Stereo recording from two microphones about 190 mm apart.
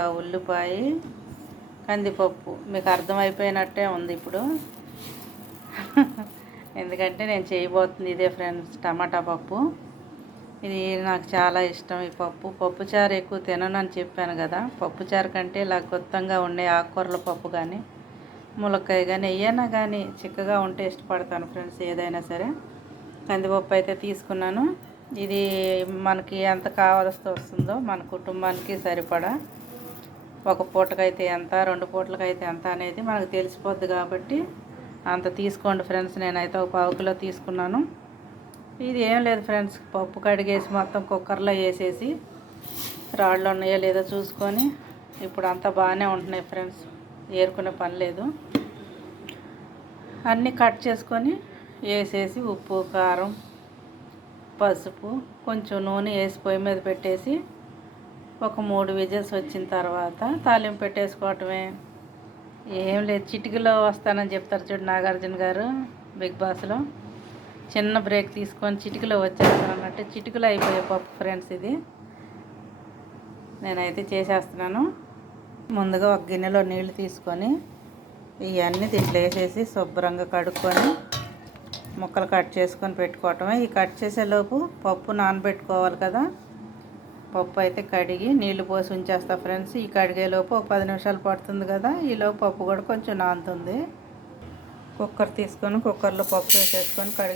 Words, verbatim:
ఉల్లిపాయ, కందిపప్పు మీకు అర్థమైపోయినట్టే ఉంది ఇప్పుడు. ఎందుకంటే నేను చేయబోతుంది ఇదే ఫ్రెండ్స్, టమాటా పప్పు. ఇది నాకు చాలా ఇష్టం ఈ పప్పు. పప్పుచారు ఎక్కువ తినను అని చెప్పాను కదా. పప్పుచారు కంటే ఇలా కొత్తగా ఉండే ఆకుకూరల పప్పు కానీ ములక్కాయ కానీ ఏమైనా కానీ చిక్కగా ఉంటే ఇష్టపడతాను ఫ్రెండ్స్, ఏదైనా సరే. కందిపప్పు అయితే తీసుకున్నాను. ఇది మనకి ఎంత కావాల్సి వస్తుందో మన కుటుంబానికి సరిపడా, ఒక పూటకైతే ఎంత, రెండు పూటలకైతే ఎంత అనేది మనకు తెలిసిపోద్ది కాబట్టి అంత తీసుకోండి ఫ్రెండ్స్. నేనైతే ఒక పావు కిలో తీసుకున్నాను. ఇది ఏం లేదు ఫ్రెండ్స్, పప్పు కడిగేసి మొత్తం కుక్కర్లో వేసేసి రాళ్ళు ఉన్నాయో లేదో చూసుకొని, ఇప్పుడు అంతా బాగానే ఉంటున్నాయి ఫ్రెండ్స్, ఏరుకునే పని లేదు. అన్నీ కట్ చేసుకొని వేసేసి ఉప్పు, కారం, పసుపు, కొంచెం నూనె వేసి పొయ్యి మీద పెట్టేసి ఒక మూడు విజిల్స్ వచ్చిన తర్వాత తాలింపు పెట్టేసుకోవటమే. ఏం లేదు, చిటికలో వస్తానని చెప్తారు చూడు నాగార్జున గారు బిగ్ బాస్లో. చిన్న బ్రేక్ తీసుకొని చిటికలో వచ్చేస్తాను అన్నట్టు చిటికలో అయిపోయే పప్పు ఫ్రెండ్స్ ఇది. నేనైతే చేసేస్తున్నాను. ముందుగా ఒక గిన్నెలో నీళ్ళు తీసుకొని ఇవన్నీ దీంట్లో వేసేసి శుభ్రంగా కడుక్కొని ముక్కలు కట్ చేసుకొని పెట్టుకోవటమే. ఈ కట్ చేసేలోపు పప్పు నానబెట్టుకోవాలి కదా. పప్పు అయితే కడిగి నీళ్లు పోసి ఉంచేస్తా ఫ్రెండ్స్. ఈ కడిగేలోపు ఒక పది నిమిషాలు పడుతుంది కదా, ఈలోపు పప్పు కూడా కొంచెం నానుతుంది. కుక్కర్ తీసుకొని కుక్కర్లో పప్పు వేసేసుకొని కడిగి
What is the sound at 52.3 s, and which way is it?
Speech, 30° right (ahead or behind).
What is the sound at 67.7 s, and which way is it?
Speech, 5° right (ahead or behind).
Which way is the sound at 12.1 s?
25° right (ahead or behind).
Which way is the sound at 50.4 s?
5° right (ahead or behind).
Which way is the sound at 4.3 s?
20° right (ahead or behind).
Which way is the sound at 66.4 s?
25° right (ahead or behind).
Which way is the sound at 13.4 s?
5° right (ahead or behind).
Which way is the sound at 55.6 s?
5° right (ahead or behind).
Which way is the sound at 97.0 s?
35° right (ahead or behind).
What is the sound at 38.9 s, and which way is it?
Speech, 5° right (ahead or behind).